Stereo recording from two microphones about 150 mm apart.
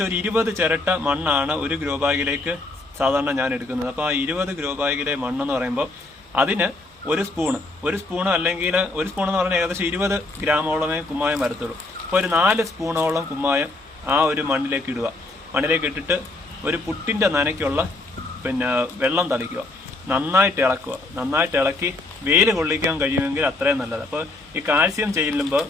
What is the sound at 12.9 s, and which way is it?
Speech, 15° right (ahead or behind).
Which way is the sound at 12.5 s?
20° right (ahead or behind).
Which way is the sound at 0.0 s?
10° right (ahead or behind).